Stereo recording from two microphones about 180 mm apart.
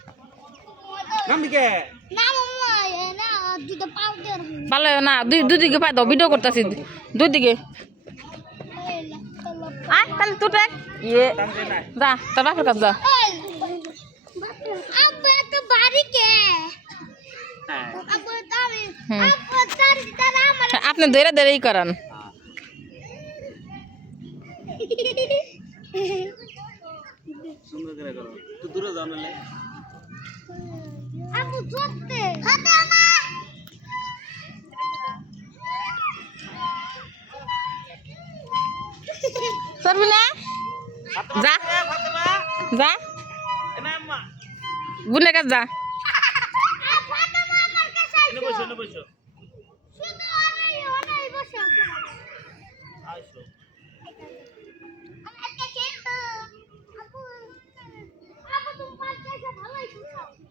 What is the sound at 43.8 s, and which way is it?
Music, 20° right (ahead or behind).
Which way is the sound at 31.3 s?
10° left (ahead or behind).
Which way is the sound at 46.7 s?
20° left (ahead or behind).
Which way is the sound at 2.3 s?
40° left (ahead or behind).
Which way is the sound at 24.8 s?
50° left (ahead or behind).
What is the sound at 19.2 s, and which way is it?
Children playing, 65° left (ahead or behind).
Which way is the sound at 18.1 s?
60° left (ahead or behind).